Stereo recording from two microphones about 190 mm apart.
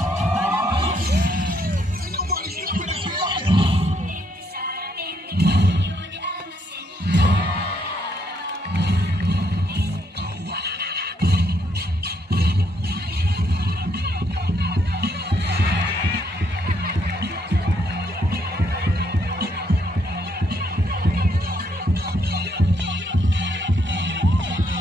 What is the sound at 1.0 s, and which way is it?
Music, 50° right (ahead or behind).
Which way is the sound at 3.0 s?
25° right (ahead or behind).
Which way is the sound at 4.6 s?
50° right (ahead or behind).